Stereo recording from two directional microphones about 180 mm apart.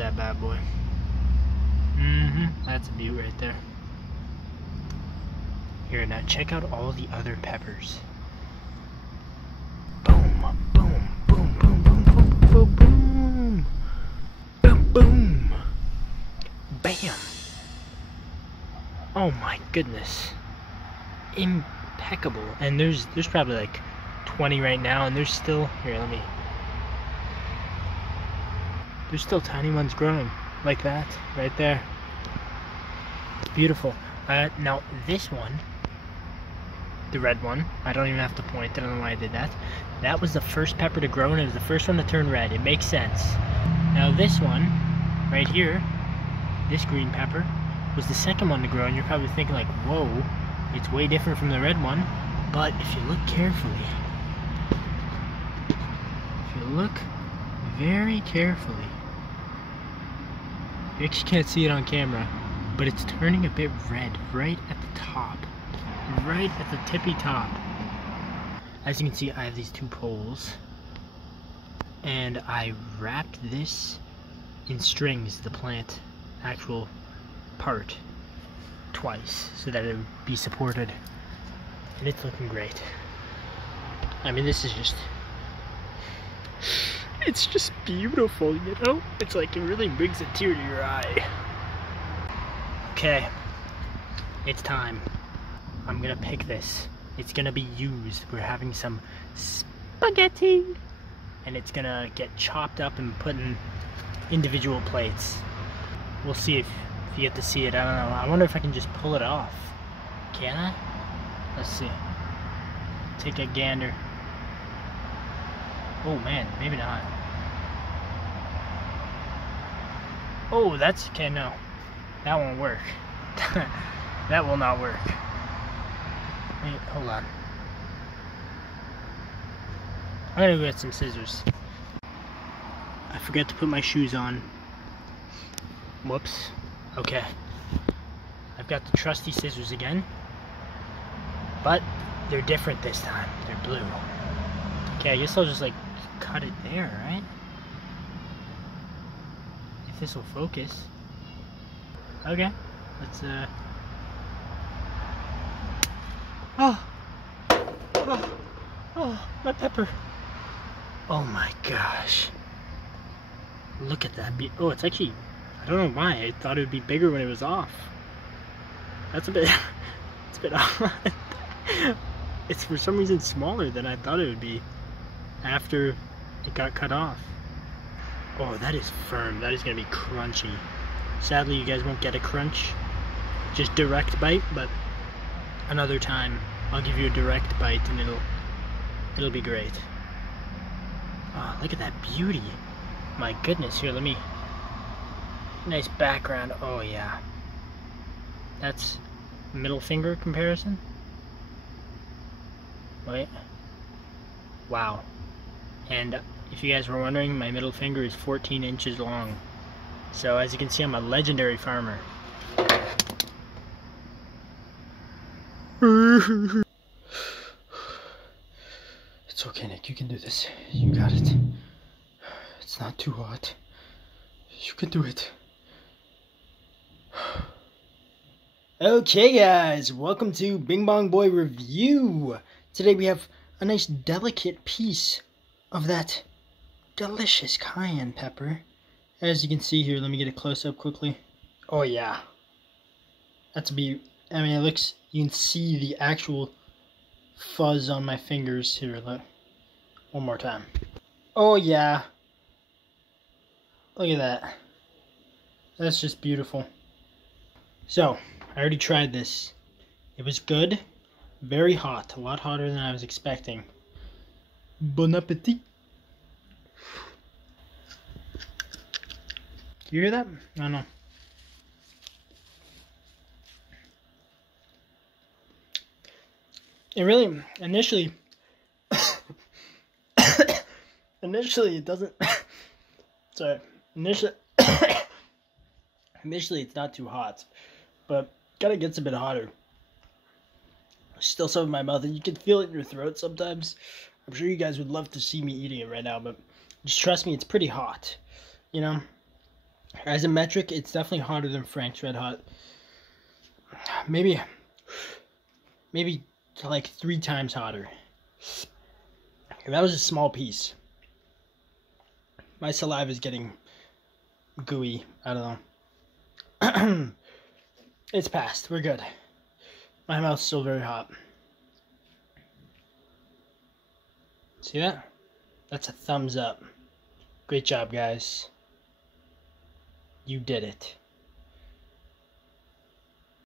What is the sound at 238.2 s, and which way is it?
Speech, centre (ahead or behind).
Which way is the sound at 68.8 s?
10° right (ahead or behind).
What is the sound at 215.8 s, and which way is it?
Wheeze, 10° right (ahead or behind).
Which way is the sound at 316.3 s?
5° right (ahead or behind).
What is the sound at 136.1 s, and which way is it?
Speech, 5° right (ahead or behind).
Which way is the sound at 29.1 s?
10° left (ahead or behind).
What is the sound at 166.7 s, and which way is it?
Speech, 10° right (ahead or behind).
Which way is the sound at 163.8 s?
10° right (ahead or behind).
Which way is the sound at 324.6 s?
5° right (ahead or behind).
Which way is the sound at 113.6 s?
5° right (ahead or behind).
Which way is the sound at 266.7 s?
5° right (ahead or behind).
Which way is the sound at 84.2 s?
5° right (ahead or behind).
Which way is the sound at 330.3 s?
5° right (ahead or behind).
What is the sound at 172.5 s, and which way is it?
Speech, 15° right (ahead or behind).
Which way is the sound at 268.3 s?
20° right (ahead or behind).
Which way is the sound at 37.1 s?
10° right (ahead or behind).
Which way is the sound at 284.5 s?
10° right (ahead or behind).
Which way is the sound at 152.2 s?
10° right (ahead or behind).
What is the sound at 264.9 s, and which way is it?
Speech, centre (ahead or behind).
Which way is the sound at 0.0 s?
10° right (ahead or behind).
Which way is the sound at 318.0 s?
5° right (ahead or behind).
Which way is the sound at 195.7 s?
10° right (ahead or behind).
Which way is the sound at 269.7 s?
10° right (ahead or behind).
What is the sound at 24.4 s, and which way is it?
Speech, 5° right (ahead or behind).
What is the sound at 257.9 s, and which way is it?
Speech, 10° right (ahead or behind).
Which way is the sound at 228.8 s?
Centre (ahead or behind).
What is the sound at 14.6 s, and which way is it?
Music, centre (ahead or behind).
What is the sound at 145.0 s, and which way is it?
Speech, 15° right (ahead or behind).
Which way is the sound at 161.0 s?
20° right (ahead or behind).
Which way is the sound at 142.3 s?
15° right (ahead or behind).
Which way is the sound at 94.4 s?
10° right (ahead or behind).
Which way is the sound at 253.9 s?
5° right (ahead or behind).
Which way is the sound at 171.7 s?
10° right (ahead or behind).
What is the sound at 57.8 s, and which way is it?
Speech, 5° right (ahead or behind).